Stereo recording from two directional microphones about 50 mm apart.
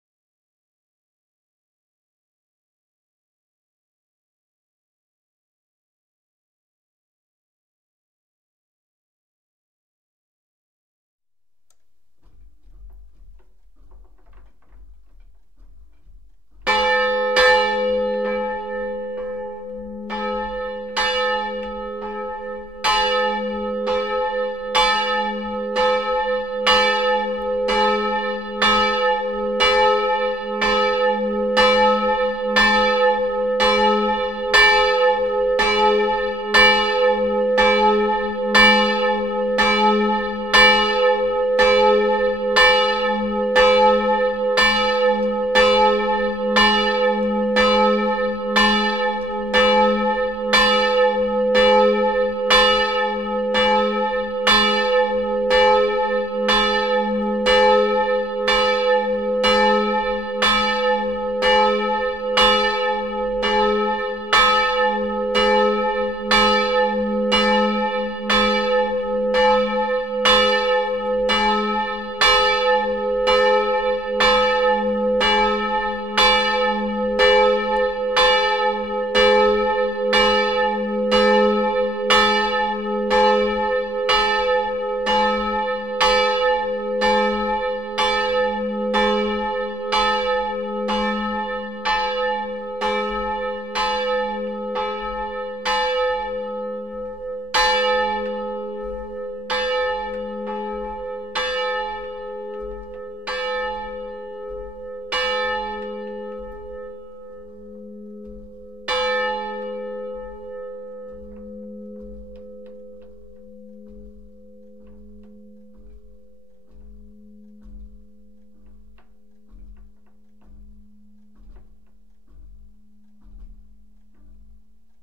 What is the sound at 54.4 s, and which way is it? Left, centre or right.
Church bell, right.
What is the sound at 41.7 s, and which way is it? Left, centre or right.
Church bell, right.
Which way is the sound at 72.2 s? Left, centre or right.
Right.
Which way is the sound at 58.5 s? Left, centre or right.
Right.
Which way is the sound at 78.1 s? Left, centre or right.
Right.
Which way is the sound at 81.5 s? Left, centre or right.
Right.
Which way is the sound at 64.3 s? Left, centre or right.
Right.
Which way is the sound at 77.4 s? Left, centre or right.
Centre.